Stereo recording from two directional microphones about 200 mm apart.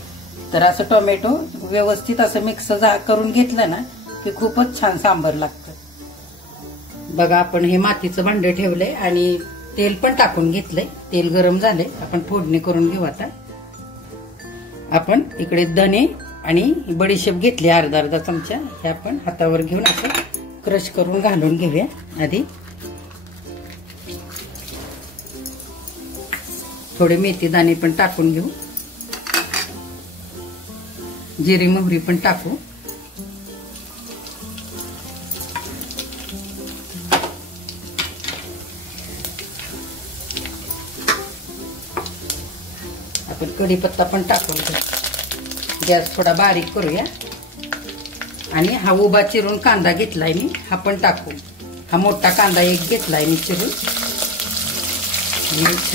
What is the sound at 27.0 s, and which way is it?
Speech, 50° left (ahead or behind).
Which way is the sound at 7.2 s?
40° left (ahead or behind).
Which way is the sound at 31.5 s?
55° left (ahead or behind).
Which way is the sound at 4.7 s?
25° left (ahead or behind).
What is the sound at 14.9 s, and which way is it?
Speech, 45° left (ahead or behind).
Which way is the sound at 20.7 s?
45° left (ahead or behind).